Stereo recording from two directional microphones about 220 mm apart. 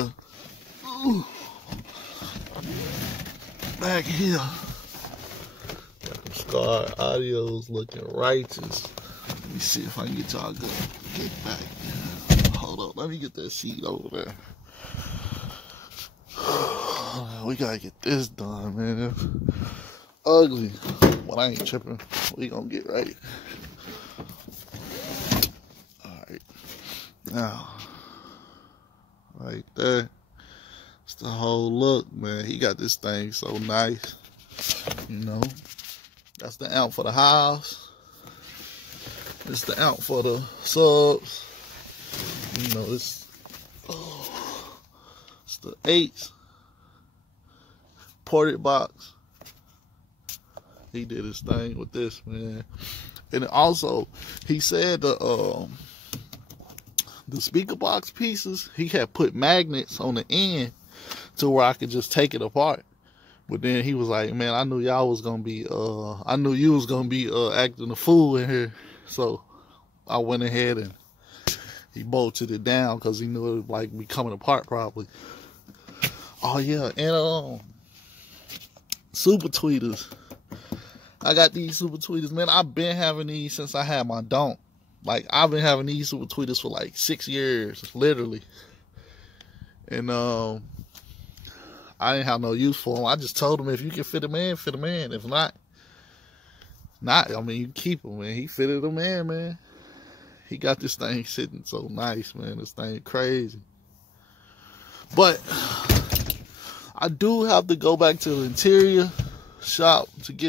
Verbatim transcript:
Ooh. Back here. Scar Audio's looking righteous. Let me see if I can get y'all good. Get back. Hold on. Let me get that seat over there. We gotta get this done, man. It's ugly. Well, I ain't tripping. We gonna get right. Alright. Now, right there. It's the whole look, man. He got this thing so nice. You know. That's the amp for the house. It's the amp for the subs. You know, it's, oh, it's the eights. Ported box. He did his thing with this, man. And also, he said the um, the speaker box pieces, he had put magnets on the end to where I could just take it apart. But then he was like, man, I knew y'all was going to be, uh, I knew you was going to be uh, acting a fool in here. So I went ahead and he bolted it down because he knew it would like be coming apart probably. Oh, yeah. And um, super tweeters. I got these super tweeters, man. I've been having these since I had my donk. Like, I've been having these super tweeters for like six years, literally. And, um, I didn't have no use for them. I just told him if you can fit them in, fit them in. If not, not, I mean, you keep them, man. He fitted them in, man. He got this thing sitting so nice, man. This thing crazy. But I do have to go back to the interior shop to get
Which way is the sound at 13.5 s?
30° right (ahead or behind).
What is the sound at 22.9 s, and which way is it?
Speech, 30° left (ahead or behind).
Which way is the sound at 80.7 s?
15° left (ahead or behind).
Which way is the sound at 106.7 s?
10° left (ahead or behind).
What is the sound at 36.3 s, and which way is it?
Speech, 15° left (ahead or behind).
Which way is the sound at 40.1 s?
45° left (ahead or behind).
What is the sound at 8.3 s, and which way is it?
Speech, 10° right (ahead or behind).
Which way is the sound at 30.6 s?
25° left (ahead or behind).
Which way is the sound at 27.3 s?
10° left (ahead or behind).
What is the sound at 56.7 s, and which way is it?
Speech, 20° left (ahead or behind).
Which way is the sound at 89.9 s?
5° left (ahead or behind).